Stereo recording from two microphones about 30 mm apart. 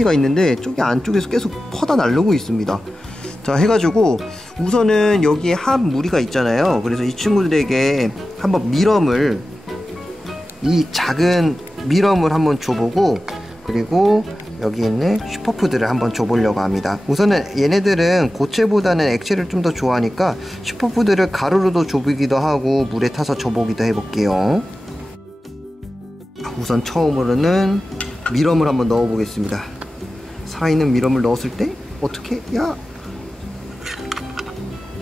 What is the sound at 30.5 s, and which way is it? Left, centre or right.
Speech, centre.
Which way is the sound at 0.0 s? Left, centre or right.
Centre.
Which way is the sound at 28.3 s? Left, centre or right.
Centre.